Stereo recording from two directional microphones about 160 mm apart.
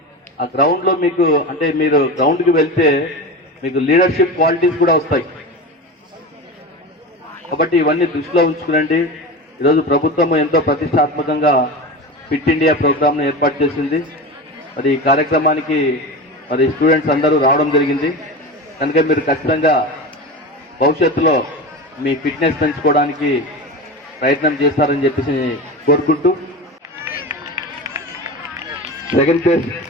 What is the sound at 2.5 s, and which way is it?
A man's voice, 75° left (ahead or behind).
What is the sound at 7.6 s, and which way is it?
A man's voice, 70° left (ahead or behind).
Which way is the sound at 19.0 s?
65° left (ahead or behind).